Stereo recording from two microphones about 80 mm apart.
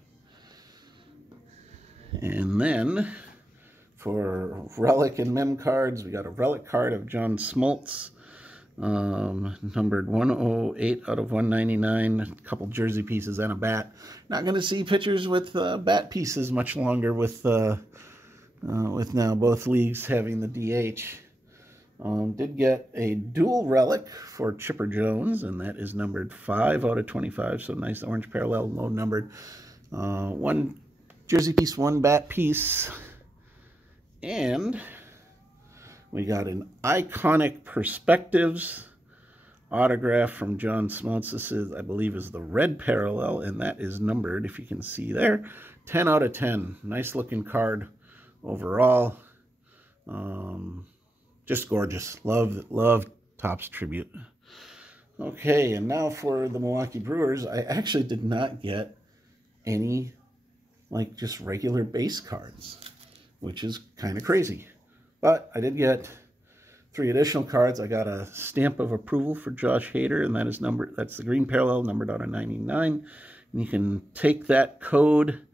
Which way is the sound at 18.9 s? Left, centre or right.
Right.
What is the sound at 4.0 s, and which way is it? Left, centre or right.
Speech, right.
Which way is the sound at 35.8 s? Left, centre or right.
Right.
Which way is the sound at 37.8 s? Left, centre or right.
Right.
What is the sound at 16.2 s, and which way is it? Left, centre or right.
Speech, right.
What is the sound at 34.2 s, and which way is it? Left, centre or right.
Speech, centre.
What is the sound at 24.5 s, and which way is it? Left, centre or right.
Speech, right.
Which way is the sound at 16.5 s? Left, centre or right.
Right.